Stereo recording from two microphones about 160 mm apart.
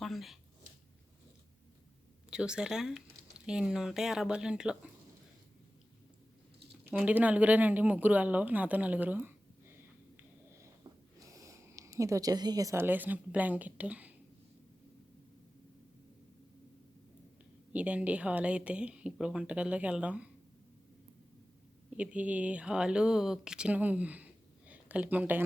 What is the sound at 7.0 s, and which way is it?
Speech, 10° right (ahead or behind).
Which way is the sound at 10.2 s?
15° right (ahead or behind).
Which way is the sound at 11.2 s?
20° right (ahead or behind).